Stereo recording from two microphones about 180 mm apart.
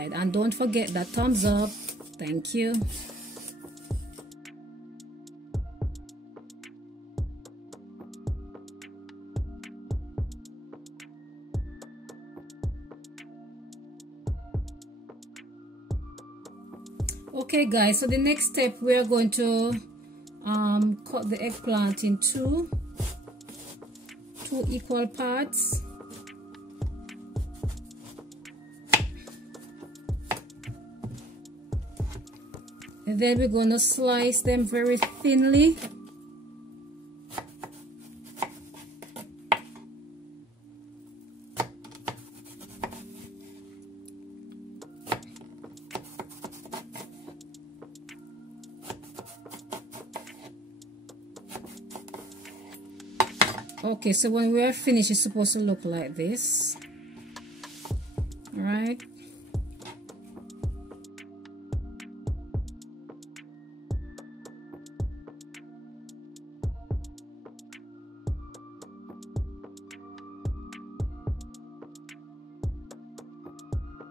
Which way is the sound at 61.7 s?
Centre (ahead or behind).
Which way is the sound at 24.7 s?
60° right (ahead or behind).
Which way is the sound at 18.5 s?
60° right (ahead or behind).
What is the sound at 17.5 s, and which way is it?
A woman's voice, 60° right (ahead or behind).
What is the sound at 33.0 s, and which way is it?
A woman's voice, 65° right (ahead or behind).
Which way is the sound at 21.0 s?
60° right (ahead or behind).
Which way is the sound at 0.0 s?
70° right (ahead or behind).